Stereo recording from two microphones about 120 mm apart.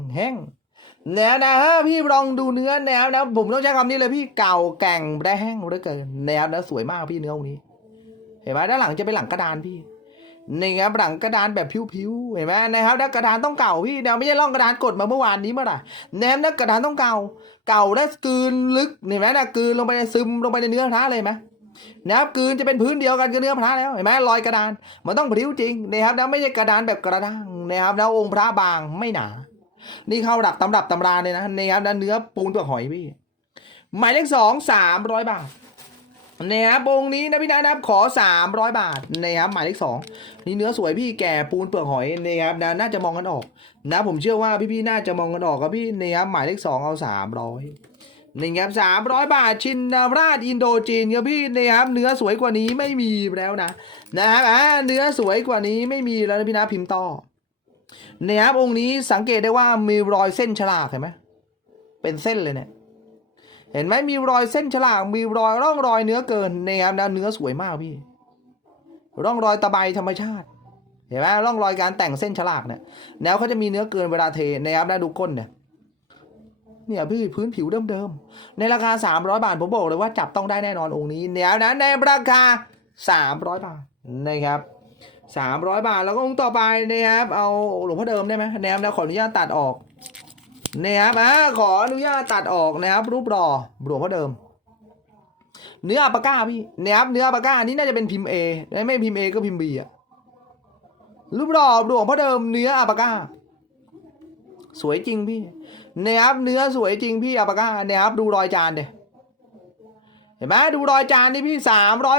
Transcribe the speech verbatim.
แห้งแล้วนะฮะพี่ลองดูเนื้อแนวนะผมต้องใช้คำนี้เลยพี่เก่าแก่งได้แห้งเหลือเกินแนวนะสวยมากพี่เนื้อนี้เห็นไหมด้านหลังจะเป็นหลังกระดานพี่นี่ครับหลังกระดานแบบผิวๆเห็นไหมนะครับด้านกระดานต้องเก่าพี่แนวไม่ใช่ร่องกระดานกดมาเมื่อวานนี้เมื่อไหร่แนวด้านกระดานต้องเก่าเก่าได้กลืนลึกเห็นไหมนะกลืนลงไปในซึมลงไปในเนื้อพระเลยไหมนะครับกลืนจะเป็นพื้นเดียวกันกับเนื้อพระแล้วเห็นไหมรอยกระดานมันต้องผิวจริงนะครับนะไม่ใช่กระดานแบบกระด้างนะครับแล้วองค์พระบางไม่หนานี่เข้าดับตำรับตำราเลยนะนะครับนะเนื้อปูนตัวหอยพี่หมายเลขสองสามร้อยบาทนะครับองค์นี้นะพี่นะครับขอสามร้อยบาทนะครับหมายเลขสองนี่เนื้อสวยพี่แก่ปูนเปลือกหอยนะครับนะน่าจะมองกันออกนะผมเชื่อว่าพี่ๆน่าจะมองกันออกครับพี่นะครับหมายเลขสองเอาสามร้อยนี่ครับสามร้อยบาทชินราชอินโดจีนครับพี่นะครับเนื้อสวยกว่านี้ไม่มีแล้วนะนะครับอ่าเนื้อสวยกว่านี้ไม่มีแล้วนะพี่นะพิมพ์ต่อนะครับองค์นี้สังเกตได้ว่ามีรอยเส้นฉลากเห็นไหมเป็นเส้นเลยเนี่ยเห็นไหมมีรอยเส้นฉลากมีรอยร่องรอยเนื้อเกินนะครับนะเนื้อสวยมากพี่ร่องรอยตะไบธรรมชาติเห็นไหมร่องรอยการแต่งเส้นฉลากเนี่ยแนวเขาจะมีเนื้อเกินเวลาเทนะครับนะดูก้นเนี่ยเนี่ยพี่พื้นผิวเดิมๆในราคาสามร้อยบาทผมบอกเลยว่าจับต้องได้แน่นอนองค์นี้เนี่ยนะในราคาสามร้อยบาทนะครับสามร้อยบาทแล้วก็องค์ต่อไปนะครับเอาหลวงพ่อเดิมได้ไหมแนวนะขออนุญาตตัดออกนะครับอ่ะขออนุญาตตัดออกนะครับรูปรอหลวงพ่อเดิมเนื้ออัปปาก้าพี่นะครับเนื้ออัปปาก้านี้น่าจะเป็นพิมพ์ A ไม่พิมพ์ A ก็พิมพ์ B อ่ะรูปรอหลวงพ่อเดิมเนื้ออัปปาก้าสวยจริงพี่นะครับเนื้อสวยจริงพี่อัปปาก้านะครับดูรอยจานเดี๋ยเห็นไหมดูรอยจานนี่พี่สามร้อย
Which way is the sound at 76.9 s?
40° left (ahead or behind).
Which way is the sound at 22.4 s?
40° left (ahead or behind).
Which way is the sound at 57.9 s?
45° left (ahead or behind).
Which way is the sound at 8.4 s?
40° left (ahead or behind).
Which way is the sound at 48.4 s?
60° left (ahead or behind).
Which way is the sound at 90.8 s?
55° left (ahead or behind).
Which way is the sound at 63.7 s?
35° left (ahead or behind).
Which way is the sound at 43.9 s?
55° left (ahead or behind).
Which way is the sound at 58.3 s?
65° left (ahead or behind).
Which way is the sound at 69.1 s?
35° left (ahead or behind).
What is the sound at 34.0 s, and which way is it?
Speech, 45° left (ahead or behind).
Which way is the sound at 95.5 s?
35° left (ahead or behind).